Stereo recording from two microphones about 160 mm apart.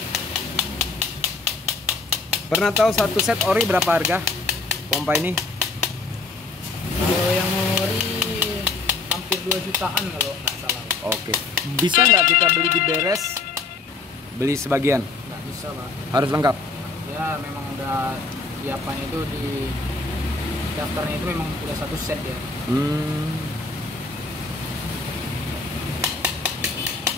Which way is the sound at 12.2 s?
65° left (ahead or behind).